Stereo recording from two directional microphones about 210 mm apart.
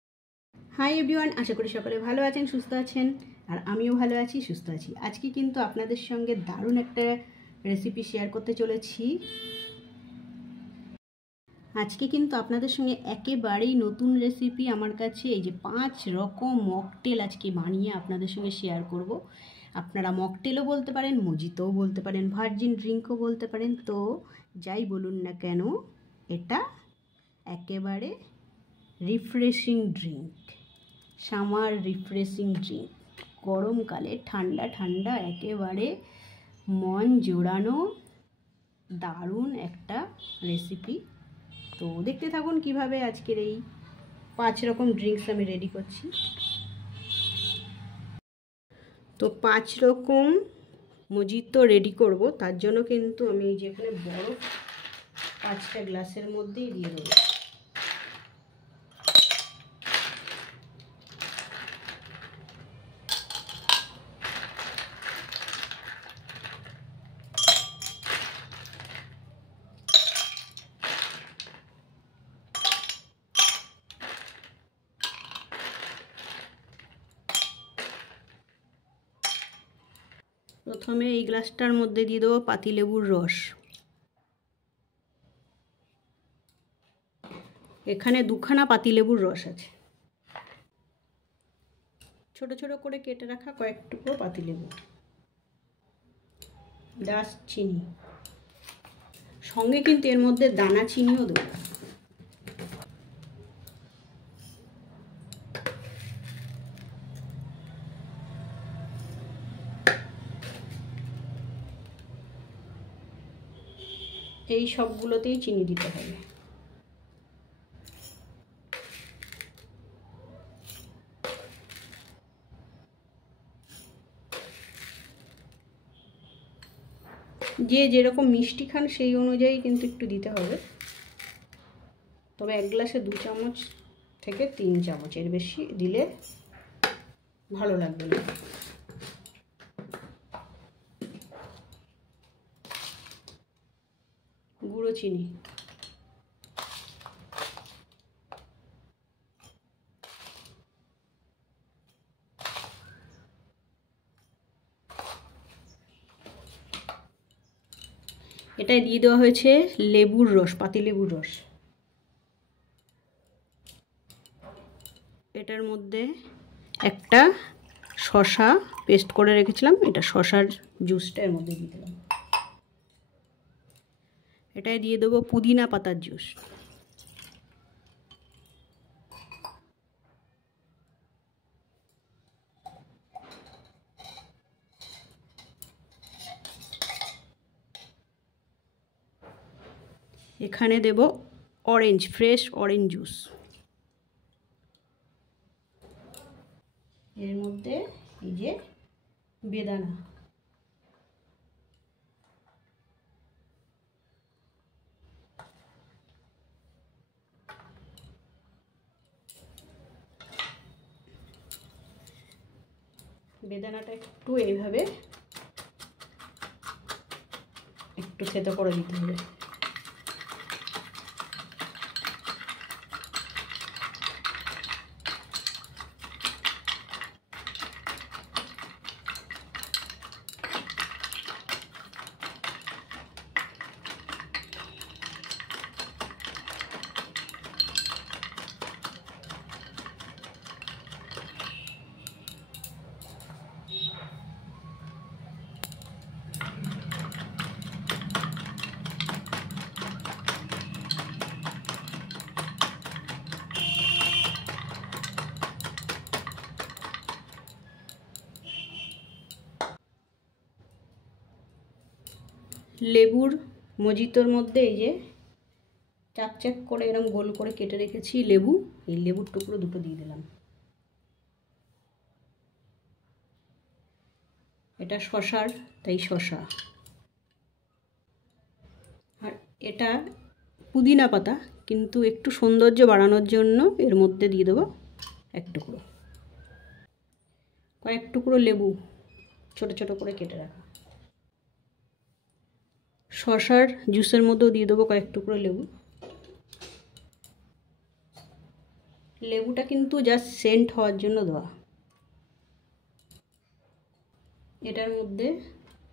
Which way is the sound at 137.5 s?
55° left (ahead or behind).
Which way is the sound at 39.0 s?
15° left (ahead or behind).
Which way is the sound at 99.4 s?
55° left (ahead or behind).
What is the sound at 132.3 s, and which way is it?
A woman's voice, 45° left (ahead or behind).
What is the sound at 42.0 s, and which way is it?
Speech, 15° left (ahead or behind).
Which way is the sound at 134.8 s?
45° left (ahead or behind).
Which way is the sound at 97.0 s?
45° left (ahead or behind).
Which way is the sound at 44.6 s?
5° left (ahead or behind).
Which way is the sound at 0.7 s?
10° left (ahead or behind).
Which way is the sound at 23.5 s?
15° left (ahead or behind).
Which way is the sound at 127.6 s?
50° left (ahead or behind).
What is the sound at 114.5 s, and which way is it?
Speech, 40° left (ahead or behind).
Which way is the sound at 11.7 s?
15° left (ahead or behind).